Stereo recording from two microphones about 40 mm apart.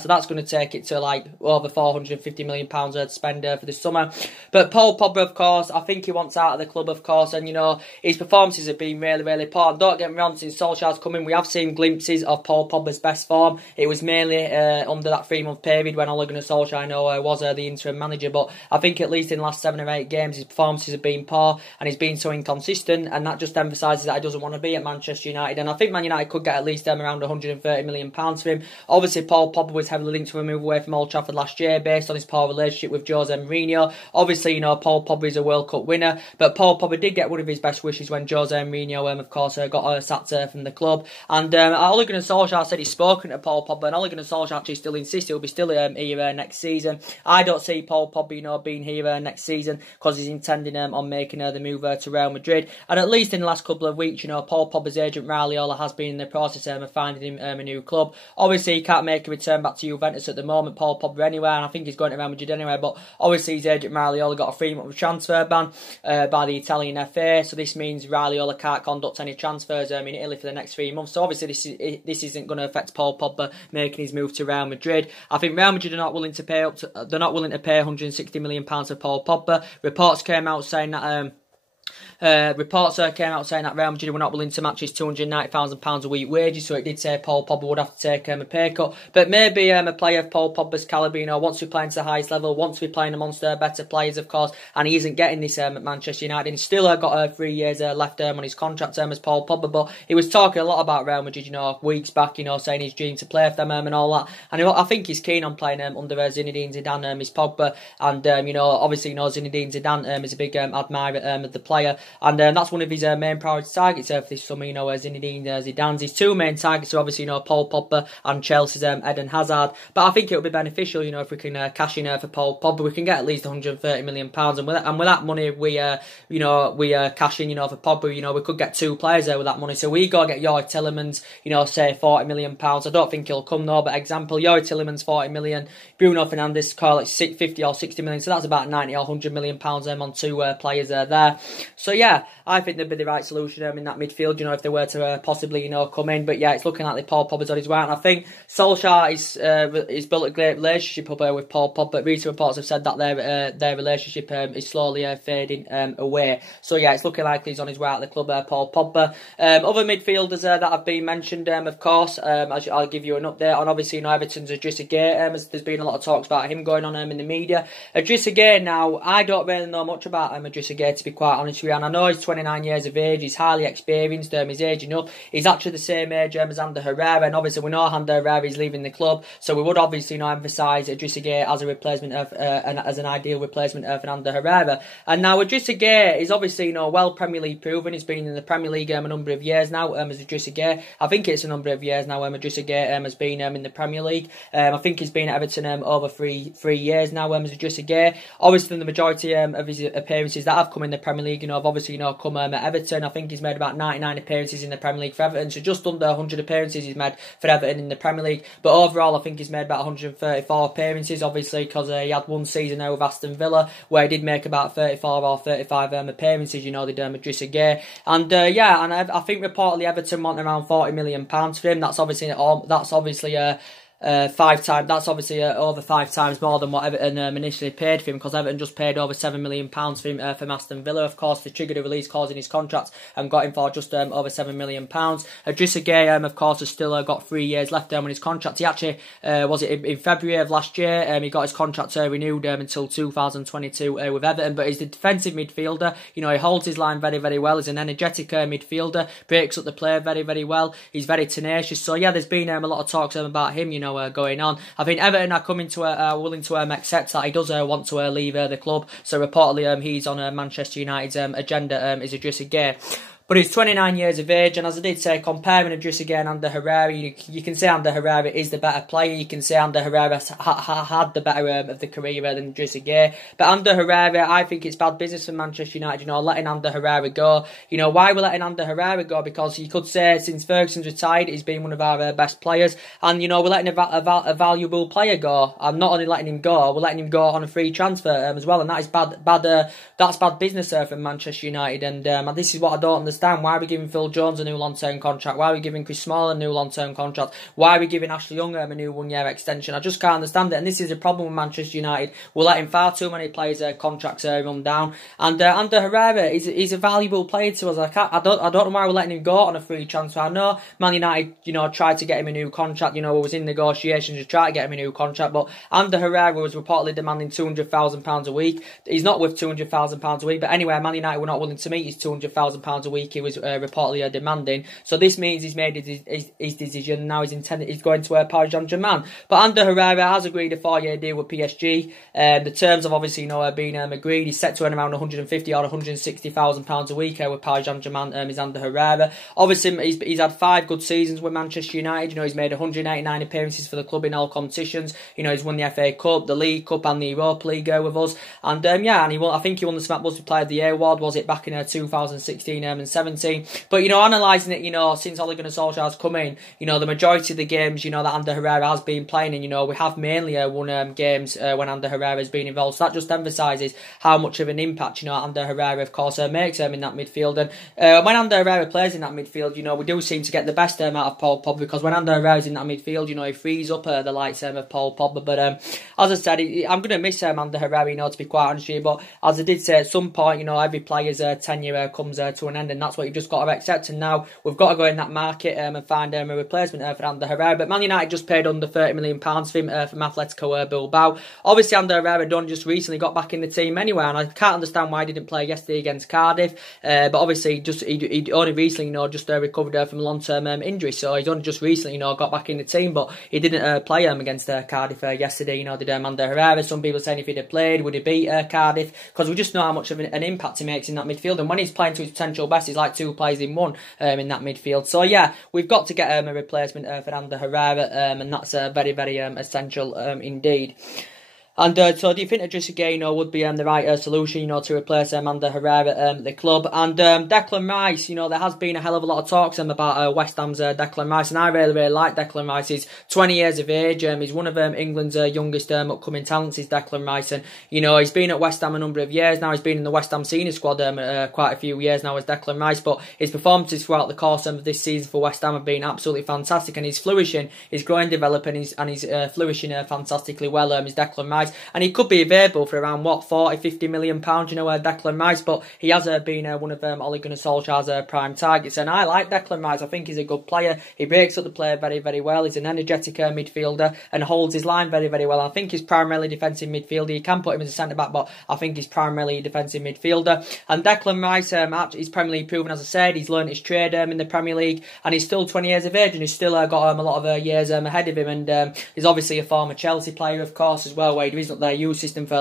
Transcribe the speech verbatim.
So that's going to take it to like over four hundred and fifty million pounds to spend uh, for this summer. But Paul Pogba, of course, I think he wants out of the club, of course, and you know his performances have been really, really poor. Don't get me wrong, since Solskjaer's come in, we have seen glimpses of Paul Pogba's best form. It was mainly uh, under that three-month period when Ole Gunnar Solskjaer, I know, uh, was uh, the interim manager. But I think at least in the last seven or eight games, his performances have been poor, and he's been so inconsistent, and that just emphasises that he doesn't want to be at Manchester United. And I think Man United could get at least um, around one hundred and thirty million pounds for him. Obviously, Paul Pogba was heavily linked to a move away from Old Trafford last year based on his poor relationship with Jose Mourinho. Obviously, you know, Paul Pogba is a World Cup winner, but Paul Pogba did get one of his best wishes when Jose Mourinho, um, of course, uh, got uh, sacked uh, from the club. And um, Ole Gunnar Solskjaer said he's spoken to Paul Pogba, and Ole Gunnar Solskjaer actually still insists he'll be still um, here uh, next season. I don't see Paul Pogba, you know, being here uh, next season because he's intending um, on making uh, the move uh, to Real Madrid. And at least in the last couple of weeks, you know, Paul Pogba's agent Raiola has been in the process um, of finding him um, a new club. Obviously, he can't make a return back to Juventus at the moment, Paul Pogba, anyway, and I think he's going to Real Madrid anyway. But obviously, his agent Raiola got a three-month transfer ban uh, by the Italian F A, so this means Raiola can't conduct any transfers um, in Italy for the next three months. So obviously, this is, this isn't going to affect Paul Pogba making his move to Real Madrid. I think Real Madrid are not willing to pay up. To, they're not willing to pay one hundred and sixty million pounds for Paul Pogba. Reports came out saying that. Um, Uh, reports uh, came out saying that Real Madrid were not willing to match his two hundred and ninety thousand pounds a week wages, so it did say Paul Pogba would have to take um, a pay cut. But maybe um, a player of Paul Pogba's calibre, you know, wants to be playing to the highest level, wants to be playing amongst uh, better players, of course, and he isn't getting this um, at Manchester United. He's still uh, got uh, three years uh, left um, on his contract term as Paul Pogba, but he was talking a lot about Real Madrid, you know, weeks back, you know, saying his dream to play for them um, and all that. And I think he's keen on playing um, under uh, Zinedine Zidane, um, his Pogba, and, um, you know, obviously, you know, Zinedine Zidane um, is a big um, admirer um, of the player, and um, that's one of his uh, main priority targets uh, for this summer, you know, uh, Zinedine uh, Zidane's. His two main targets are obviously, you know, Paul Pogba and Chelsea's um, Eden Hazard. But I think it would be beneficial, you know, if we can uh, cash in uh, for Paul Pogba, we can get at least one hundred and thirty million pounds, and with that, and with that money, we, uh, you know, we uh, cash in, you know, for Pogba, you know, we could get two players there with that money. So we go get Youri Tielemans, you know, say forty million pounds. I don't think he'll come though, but example, Youri Tielemans forty million, Bruno Fernandes, call it fifty or sixty million. So that's about ninety or one hundred million pounds um, on two uh, players uh, there. So yeah, I think they'd be the right solution um, in that midfield, you know, if they were to uh, possibly, you know, come in. But yeah, it's looking like the Paul Pogba's on his way out, and I think Solskjaer is uh, is built a great relationship up uh, with Paul Pogba. Recent reports have said that their uh, their relationship um, is slowly uh, fading um, away. So yeah, it's looking like he's on his way out of the club, uh, Paul Pogba. Um, other midfielders uh, that have been mentioned, um, of course, um, I'll, I'll give you an update on. Obviously, you know, Everton's Idrissa Gueye. Um, there's been a lot of talks about him going on um, in the media. Idrissa Gueye, now, I don't really know much about um, Idrissa Gueye, to be quite honest with you, and I know he's twenty-nine years of age. He's highly experienced, um, he's aging up. He's actually the same age um, as Ander Herrera, and obviously we know Ander Herrera is leaving the club, so we would obviously, you know, emphasise Idrissa Gueye as a replacement of, uh, an, as an ideal replacement of Ander Herrera. And now Idrissa Gueye is obviously, you know, well Premier League proven. He's been in the Premier League um, a number of years now um, as Idrissa Gueye. I think it's a number of years now um, Idrissa Gueye um, has been um, in the Premier League. Um, I think he's been at Everton um, over three three years now um, as Idrissa Gueye. Obviously, the majority um, of his appearances that have come in the Premier League, you know, have obviously, you know, come um, at Everton. I think he's made about ninety-nine appearances in the Premier League for Everton, so just under one hundred appearances he's made for Everton in the Premier League. But overall, I think he's made about one hundred and thirty-four appearances, obviously, because uh, he had one season now with Aston Villa where he did make about thirty-four or thirty-five um, appearances, you know, they did um, Idrissa Gueye. And uh, yeah, and I, I think reportedly Everton want around forty million pounds for him. That's obviously, um, that's obviously uh, Uh, five times. That's obviously uh, over five times more than what Everton um, initially paid for him, because Everton just paid over seven million pounds for him uh, from Aston Villa. Of course, they triggered a release clause in his contract and got him for just um, over seven million pounds. Idrissa Gueye, um, of course, has still uh, got three years left um, on his contract. He actually, uh, was it in, in February of last year, um, he got his contract uh, renewed um, until two thousand twenty-two uh, with Everton, but he's a defensive midfielder. You know, he holds his line very, very well. He's an energetic uh, midfielder, breaks up the play very, very well. He's very tenacious. So yeah, there's been um, a lot of talks um, about him, you know, uh, going on. I think Everton are coming to uh, uh, willing to um, accept that he does uh, want to uh, leave uh, the club. So reportedly um, he's on a uh, Man Manchester United's um, agenda um, is Idrissa Gueye. But he's twenty-nine years of age, and as I did say, comparing Idrissa Gueye and Ander Herrera, you, you can say Ander Herrera is the better player. You can say Ander Herrera ha, ha, had the better um, of the career than Idrissa Gueye. But Ander Herrera, I think it's bad business for Manchester United, you know, letting Ander Herrera go. You know, why we're letting Ander Herrera go? Because you could say since Ferguson's retired, he's been one of our uh, best players. And, you know, we're letting a, a, a valuable player go. And not only letting him go, we're letting him go on a free transfer um, as well. And that is bad, bad, uh, that's bad business uh, for Manchester United. And, um, and this is what I don't understand. Why are we giving Phil Jones a new long-term contract? Why are we giving Chris Smalling a new long-term contract? Why are we giving Ashley Young um, a new one-year extension? I just can't understand it. And this is the problem with Manchester United. We're letting far too many players' uh, contracts uh, run down. And uh, Ander Herrera is he's a valuable player to us. I can't, I don't I don't know why we're letting him go on a free transfer. I know Man United, you know, tried to get him a new contract. You know, was in negotiations to try to get him a new contract. But Ander Herrera was reportedly demanding two hundred thousand pounds a week. He's not worth two hundred thousand pounds a week. But anyway, Man United were not willing to meet his two hundred thousand pounds a week. He was uh, reportedly uh, demanding. So this means he's made his, his, his decision. Now he's intended. He's going to uh, Paris Saint-Germain. But Ander Herrera has agreed a four-year deal with P S G. Um, the terms have obviously, you know, uh, been um, agreed. He's set to earn around one hundred fifty or one hundred sixty thousand pounds a week uh, with Paris Saint-Germain. Um, is Ander Herrera. Obviously, he's, he's had five good seasons with Manchester United. You know, he's made one hundred eighty-nine appearances for the club in all competitions. You know, he's won the F A Cup, the League Cup, and the Europa League uh, with us. And um, yeah, and he won. I think he won the Smack Buzzy Player of the Year award. Was it back in uh, two thousand sixteen um, and seventeen? But you know, analysing it, you know, since Ole Gunnar Solskjaer's come in, you know, the majority of the games, you know, that Ander Herrera has been playing, and you know, we have mainly uh, won um, games uh, when Ander Herrera has been involved. So that just emphasises how much of an impact, you know, Ander Herrera, of course, uh, makes um, in that midfield. And uh, when Ander Herrera plays in that midfield, you know, we do seem to get the best um, out of Paul Pogba, because when Ander Herrera's in that midfield, you know, he frees up uh, the likes um, of Paul Pogba. But um, as I said, I'm going to miss um, Ander Herrera, you know, to be quite honest with you. But as I did say, at some point, you know, every player's uh, tenure uh, comes uh, to an end, and that's what you've just got to accept. And now we've got to go in that market um, and find um, a replacement uh, for Ander Herrera. But Man United just paid under thirty million pounds for him uh, from Atletico uh, Bilbao. Obviously, Ander Herrera done just recently got back in the team anyway, and I can't understand why he didn't play yesterday against Cardiff. Uh, but obviously, just he, he only recently, you know, just uh, recovered uh, from a long-term um, injury, so he's only just recently, you know, got back in the team. But he didn't uh, play um, against uh, Cardiff uh, yesterday. You know, did um, Ander Herrera? Some people saying if he'd have played, would he beat uh, Cardiff? Because we just know how much of an, an impact he makes in that midfield, and when he's playing to his potential best, he's like two players in one um, in that midfield. So yeah, we've got to get um, a replacement uh, for Ander Herrera, um, and that's uh, very, very um, essential um, indeed. And uh, so do you think Idrissa Gueye, you know, would be um, the right uh, solution, you know, to replace um, Ander Herrera at um, the club? And um, Declan Rice, you know, there has been a hell of a lot of talks um, about uh, West Ham's uh, Declan Rice, and I really, really like Declan Rice. He's twenty years of age. Um, he's one of um, England's uh, youngest um, upcoming talents, is Declan Rice. And, you know, he's been at West Ham a number of years now. He's been in the West Ham senior squad um, uh, quite a few years now as Declan Rice. But his performances throughout the course um, of this season for West Ham have been absolutely fantastic. And he's flourishing, he's growing, developing, he's, and he's uh, flourishing uh, fantastically well, um, is Declan Rice. And he could be available for around, what, forty, fifty million pounds, you know, uh, Declan Rice, but he has uh, been uh, one of um, Ole Gunnar Solskjaer's uh, prime targets, and I like Declan Rice. I think he's a good player. He breaks up the play very, very well. He's an energetic uh, midfielder and holds his line very, very well. I think he's primarily defensive midfielder. You can put him as a centre-back, but I think he's primarily a defensive midfielder. And Declan Rice, um, he's Premier League proven, as I said. He's learned his trade um, in the Premier League, and he's still twenty years of age, and he's still uh, got um, a lot of uh, years um, ahead of him, and um, he's obviously a former Chelsea player, of course, as well, where he's not their youth system for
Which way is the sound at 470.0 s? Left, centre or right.
Centre.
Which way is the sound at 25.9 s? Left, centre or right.
Left.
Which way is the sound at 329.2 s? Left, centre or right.
Left.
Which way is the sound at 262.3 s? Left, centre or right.
Left.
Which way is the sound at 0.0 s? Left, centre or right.
Left.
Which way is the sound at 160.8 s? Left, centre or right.
Left.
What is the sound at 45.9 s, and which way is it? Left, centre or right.
Speech, left.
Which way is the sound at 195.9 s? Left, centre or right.
Left.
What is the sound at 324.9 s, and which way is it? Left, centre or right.
Speech, left.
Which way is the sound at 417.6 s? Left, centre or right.
Left.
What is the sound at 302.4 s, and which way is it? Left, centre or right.
Speech, left.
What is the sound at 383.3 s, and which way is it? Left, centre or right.
Speech, left.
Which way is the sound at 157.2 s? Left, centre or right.
Left.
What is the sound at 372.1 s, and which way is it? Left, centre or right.
Speech, left.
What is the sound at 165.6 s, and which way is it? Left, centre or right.
Speech, left.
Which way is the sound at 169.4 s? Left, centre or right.
Left.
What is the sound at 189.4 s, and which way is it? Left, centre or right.
Speech, left.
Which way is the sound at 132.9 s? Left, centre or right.
Centre.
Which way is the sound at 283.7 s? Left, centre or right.
Left.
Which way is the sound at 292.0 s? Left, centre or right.
Left.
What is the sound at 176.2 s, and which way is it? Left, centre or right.
Speech, left.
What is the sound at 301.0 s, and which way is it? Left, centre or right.
Speech, left.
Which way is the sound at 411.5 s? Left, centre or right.
Left.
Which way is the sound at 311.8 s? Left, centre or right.
Left.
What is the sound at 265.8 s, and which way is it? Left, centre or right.
Speech, left.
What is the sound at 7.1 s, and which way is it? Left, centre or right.
Speech, left.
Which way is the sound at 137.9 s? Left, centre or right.
Left.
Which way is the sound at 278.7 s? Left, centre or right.
Centre.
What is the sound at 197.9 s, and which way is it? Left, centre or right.
Speech, left.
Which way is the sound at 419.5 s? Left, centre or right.
Left.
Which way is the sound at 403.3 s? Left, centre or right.
Centre.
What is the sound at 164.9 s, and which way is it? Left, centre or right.
Speech, left.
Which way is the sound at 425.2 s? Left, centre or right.
Left.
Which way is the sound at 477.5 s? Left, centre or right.
Left.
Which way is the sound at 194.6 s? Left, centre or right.
Left.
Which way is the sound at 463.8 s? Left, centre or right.
Left.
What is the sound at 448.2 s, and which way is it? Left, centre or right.
Speech, left.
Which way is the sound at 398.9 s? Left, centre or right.
Centre.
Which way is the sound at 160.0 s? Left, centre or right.
Left.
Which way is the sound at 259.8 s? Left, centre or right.
Left.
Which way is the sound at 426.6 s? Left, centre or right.
Left.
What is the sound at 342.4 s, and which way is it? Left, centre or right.
Speech, left.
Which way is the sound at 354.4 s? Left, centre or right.
Left.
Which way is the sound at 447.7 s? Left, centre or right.
Left.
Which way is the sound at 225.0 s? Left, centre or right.
Left.